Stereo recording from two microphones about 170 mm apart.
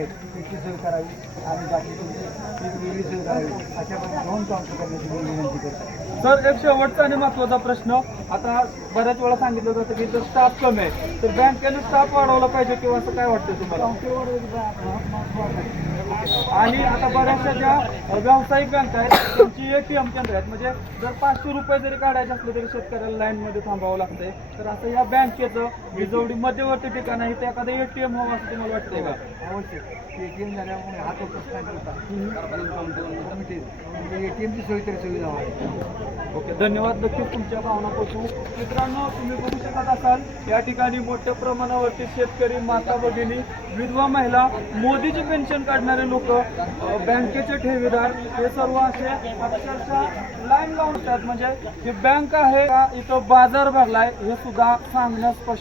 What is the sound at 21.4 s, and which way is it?
Speech, 25° right (ahead or behind).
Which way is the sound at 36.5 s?
30° right (ahead or behind).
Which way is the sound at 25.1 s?
20° right (ahead or behind).